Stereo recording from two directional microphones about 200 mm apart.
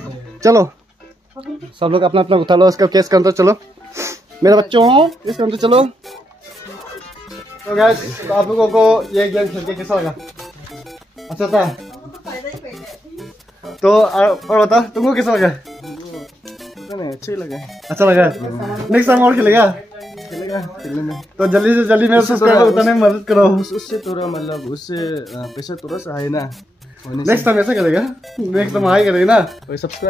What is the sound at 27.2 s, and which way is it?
Speech, 10° right (ahead or behind).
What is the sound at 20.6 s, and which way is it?
A man's voice, centre (ahead or behind).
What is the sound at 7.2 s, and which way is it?
Music, centre (ahead or behind).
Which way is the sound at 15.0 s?
Centre (ahead or behind).